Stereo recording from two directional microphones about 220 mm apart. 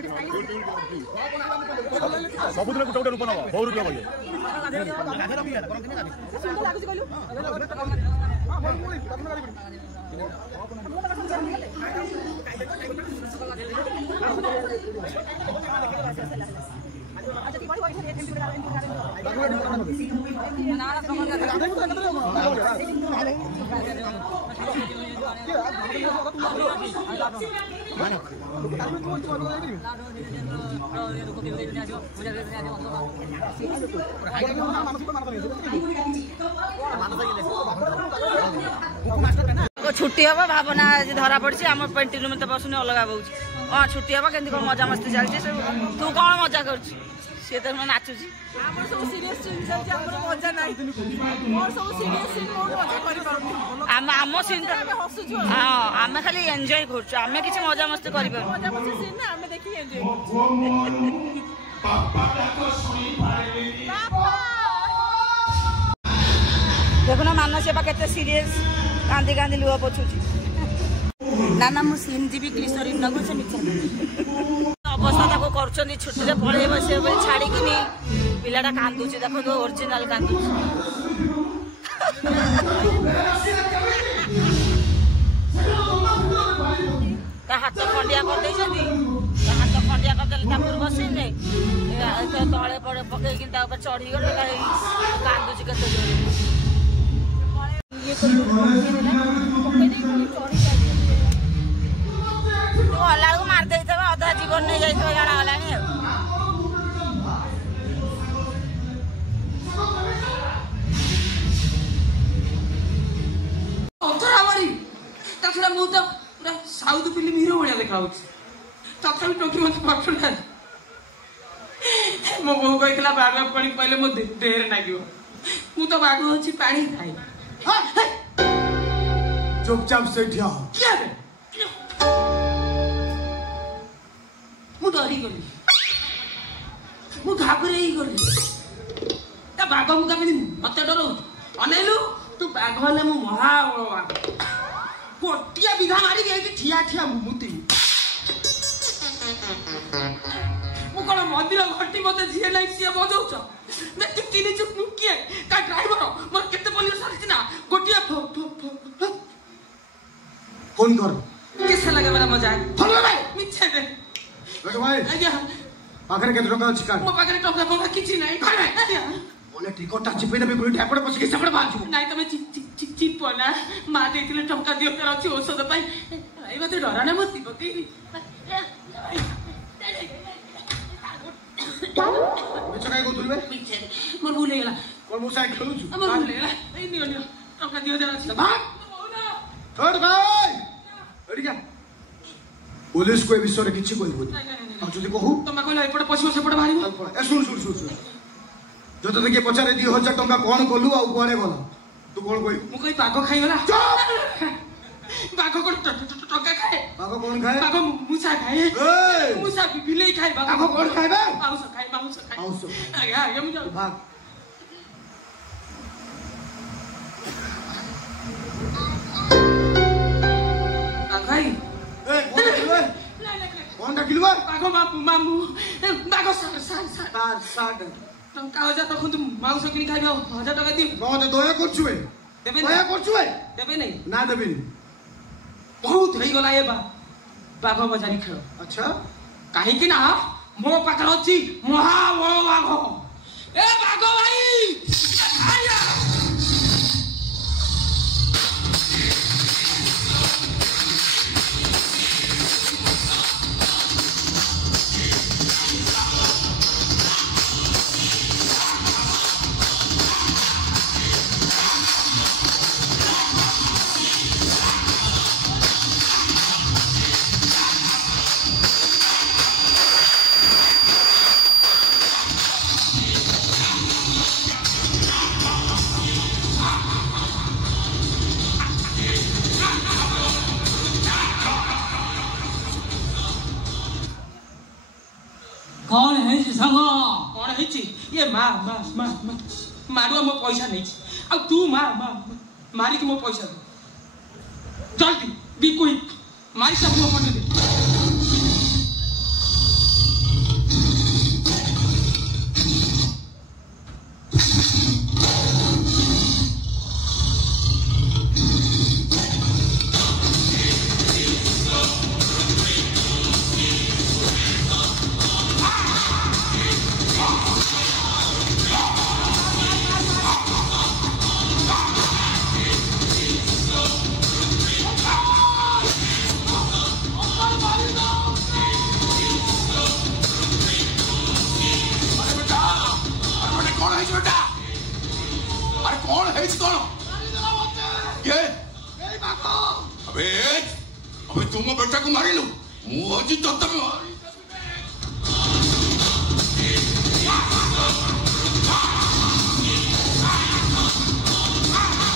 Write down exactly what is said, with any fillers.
ସବୁଦିନ ଗୋଟେ ଗୋଟେ ରୂପ ନବ ବହୁ ରୂପ ବୋଲି छुट्टी हम भावना आज धरा पड़ी आम पेंटिंग रूम तो बसुनी अलग बहुत हाँ छुट्टी हम के मजा मस्ती चलती तू कौन मजा कर सी तो नाचुची आम सीन हाँ आम खाली एंजॉय कर किसी मजा मस्ती कर देखुना मानसी के सीरीयस कांदी कांदी लुह पोछुची नाना मु सीन जीवी किशोरी नगु से मिछ अवस्था ताको करछनी छुट्टी रे पळे बसे बे छाड़ी किनी पिलाटा कांदुची देखो तो ओरिजिनल कांदुची ता हाथ खंडिया कर दैछथि ता हाथ खंडिया कर देले ता पूर्व बसे नै तळे पड़े पके कि ता ऊपर चढ़ी गले कांदुची कते जोरे ये तो हल्ला को मार दे अधा जीवन नहीं जाए जाना गला मुझे पूरा साउथ फिल्म हिरो भाया देखा तथापि टोकी मत पठुना मो बो कहला बाग पानी पहले मो देहरे नागियो मु तो बाग होची पानी खाई चुपचाप से ठिया क्या रे मु डरी गली मु घाबरे गली ता बाघ मु कमी मत डरो अनेलु तू बाघ ने मु महा कोटिया बिघा मारी गई ठिया ठिया मुमुती मु कोन मंदिर घटी मते झिए नै सिए बजाउछ ने तू तिनी चुप मुकिए का ड्राइवर मोर केते पुलिस सरछि ना कोटिया फोन कर कैसा लगे मेरा मजाक फोन भाई मिछे दे लगे भाई आज्ञा पाखरे केते टका अछि का मो पाखरे टका बोला किछि नै करे आज्ञा बोले टिकटटा चिपे देबे गुली टैपडे पछि के सपडे बाजू नै तमे चिप ना मा देथिले टका दियो कर अछि औषध पाई आई मते डरा नै मति पकी मिछ काय को तुलबे मिछे मोर भूल गेला कोन मु साइड खेलु छु मोर भूल गेला ए नियो नियो टका दियो जरा अछि भाग छोड़ भाई अड़ी क्या पुलिस को ए विषय किछि कहबो आ जदी कहू तमे कहला एपटे पछियो सेपटे बाहरी ए सुन सुन सुन सुन जो तो के पचारे दो हज़ार टंका कोन कोलु आ कुआरे गला तू कोन कहि मु कहि पागो खाइ गला पागो कोन टंका खाए पागो कोन खाए पागो मुसा खाए ए मुसा बिले खाए पागो कोन खाए बे माउस खाए माउस खाए माउस आगे आगे मु जाऊ भाग भाई ए कोन डाकिलबे कोन डाकिलबे पागो मामू पागो सार सार सार सार टंका हजार टका तुम माउस किनी खाइबो हजार टका दि न दया करछु बे देबे दया करछु बे देबे नहीं ना देबे बहुत हेई गला ए बा बाघ बजारी खेल अच्छा काहे कि ना मो पाकर अछि महा वो बाघ ए बाघ भाई आया कौन है जी संग कौन है जी ये मां मां मां मारो मो पैसा नहीं आ तू मां मां मारी के मो पैसा दे जल्दी बी क्विक मारी सब मो पने दे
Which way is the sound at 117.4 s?
10° left (ahead or behind).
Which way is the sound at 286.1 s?
5° left (ahead or behind).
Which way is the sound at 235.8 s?
15° left (ahead or behind).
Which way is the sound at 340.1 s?
10° left (ahead or behind).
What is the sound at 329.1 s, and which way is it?
Music, 5° left (ahead or behind).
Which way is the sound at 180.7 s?
10° left (ahead or behind).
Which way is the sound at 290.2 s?
30° left (ahead or behind).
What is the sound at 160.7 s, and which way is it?
A man's voice, 10° left (ahead or behind).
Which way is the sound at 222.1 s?
15° left (ahead or behind).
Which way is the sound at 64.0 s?
Centre (ahead or behind).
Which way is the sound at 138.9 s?
10° left (ahead or behind).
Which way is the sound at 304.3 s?
5° left (ahead or behind).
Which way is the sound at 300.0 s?
5° left (ahead or behind).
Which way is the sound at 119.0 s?
10° left (ahead or behind).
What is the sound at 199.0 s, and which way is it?
A woman's voice, 10° left (ahead or behind).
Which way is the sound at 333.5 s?
5° left (ahead or behind).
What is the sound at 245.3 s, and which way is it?
Music, 45° left (ahead or behind).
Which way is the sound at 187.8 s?
10° left (ahead or behind).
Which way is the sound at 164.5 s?
10° left (ahead or behind).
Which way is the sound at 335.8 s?
10° left (ahead or behind).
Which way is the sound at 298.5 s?
10° left (ahead or behind).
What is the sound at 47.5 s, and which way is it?
A man's voice, 10° left (ahead or behind).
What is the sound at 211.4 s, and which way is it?
A man's voice, 10° left (ahead or behind).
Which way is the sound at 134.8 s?
10° left (ahead or behind).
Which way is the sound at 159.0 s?
10° left (ahead or behind).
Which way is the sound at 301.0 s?
5° left (ahead or behind).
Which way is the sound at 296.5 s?
5° left (ahead or behind).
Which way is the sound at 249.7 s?
45° left (ahead or behind).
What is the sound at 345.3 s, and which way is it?
Music, 30° left (ahead or behind).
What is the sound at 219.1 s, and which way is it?
Music, 15° left (ahead or behind).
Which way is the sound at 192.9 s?
10° left (ahead or behind).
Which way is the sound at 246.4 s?
50° left (ahead or behind).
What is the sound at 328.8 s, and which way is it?
Music, 25° left (ahead or behind).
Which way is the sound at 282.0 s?
10° left (ahead or behind).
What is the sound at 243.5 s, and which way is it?
Speech, 25° left (ahead or behind).